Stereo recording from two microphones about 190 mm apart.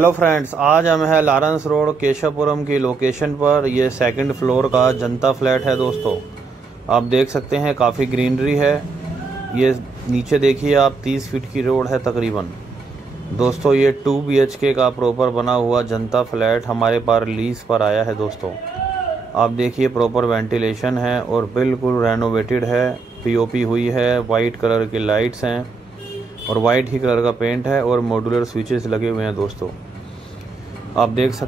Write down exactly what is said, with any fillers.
Hello friends, आज हम है लॉरेंस रोड केशवपुरम की लोकेशन पर। ये सेकंड फ्लोर का जनता फ्लैट है दोस्तों। आप देख सकते हैं काफ़ी ग्रीनरी है। ये नीचे देखिए आप, तीस फीट की रोड है तकरीबन। दोस्तों ये टू बी एच के का प्रॉपर बना हुआ जनता फ्लैट हमारे पास लीज पर आया है दोस्तों। आप देखिए प्रॉपर वेंटिलेशन है और बिल्कुल रेनोवेटेड है, पी ओ पी हुई है, वाइट कलर की लाइट्स हैं और वाइट ही कलर का पेंट है और मॉड्यूलर स्विचेस लगे हुए हैं दोस्तों। आप देख सकते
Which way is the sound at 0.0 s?
10° left (ahead or behind).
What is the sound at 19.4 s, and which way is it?
Speech, 5° right (ahead or behind).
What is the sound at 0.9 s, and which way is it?
A man's voice, 5° right (ahead or behind).